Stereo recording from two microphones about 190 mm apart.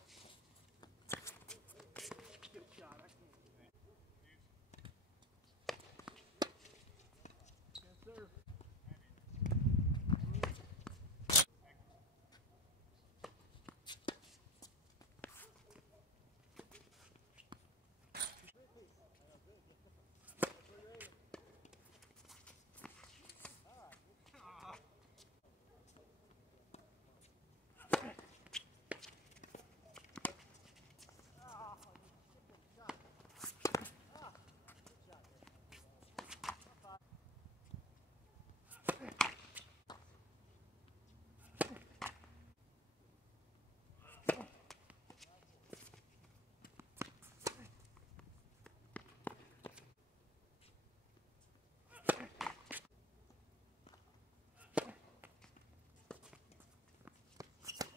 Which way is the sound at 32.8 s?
5° right (ahead or behind).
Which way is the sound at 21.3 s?
5° left (ahead or behind).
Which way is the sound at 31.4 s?
15° left (ahead or behind).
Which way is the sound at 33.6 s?
15° left (ahead or behind).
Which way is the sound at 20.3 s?
10° right (ahead or behind).